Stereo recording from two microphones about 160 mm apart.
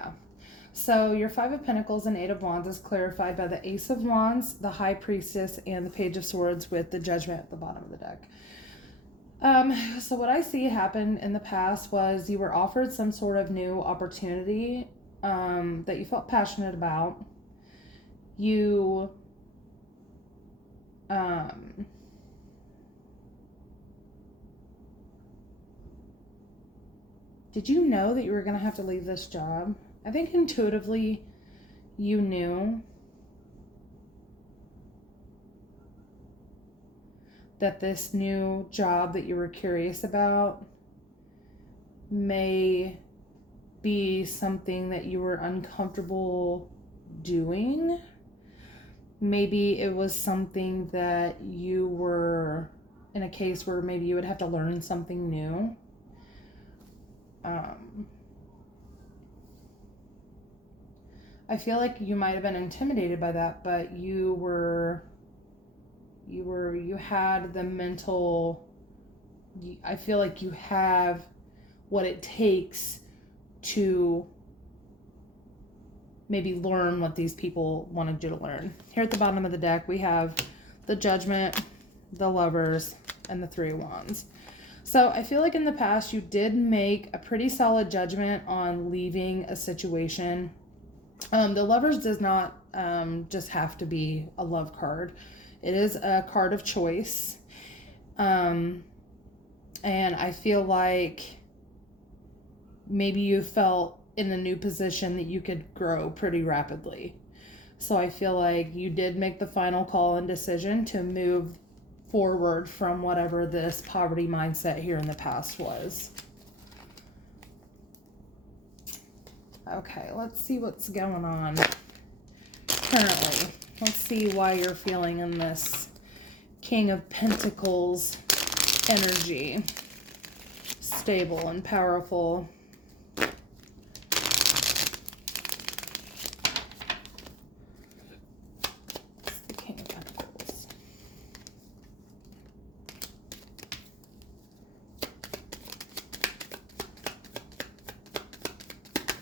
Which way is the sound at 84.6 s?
50° left (ahead or behind).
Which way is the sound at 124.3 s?
40° left (ahead or behind).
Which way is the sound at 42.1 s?
50° left (ahead or behind).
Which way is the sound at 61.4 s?
50° left (ahead or behind).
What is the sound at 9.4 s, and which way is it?
Speech, 55° left (ahead or behind).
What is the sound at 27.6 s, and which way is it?
A woman's voice, 55° left (ahead or behind).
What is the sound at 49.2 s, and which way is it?
Speech, 45° left (ahead or behind).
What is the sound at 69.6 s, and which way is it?
Speech, 50° left (ahead or behind).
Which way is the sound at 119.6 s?
55° left (ahead or behind).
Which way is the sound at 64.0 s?
50° left (ahead or behind).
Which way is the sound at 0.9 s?
55° left (ahead or behind).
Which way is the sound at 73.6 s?
55° left (ahead or behind).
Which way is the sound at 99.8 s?
50° left (ahead or behind).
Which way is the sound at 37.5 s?
55° left (ahead or behind).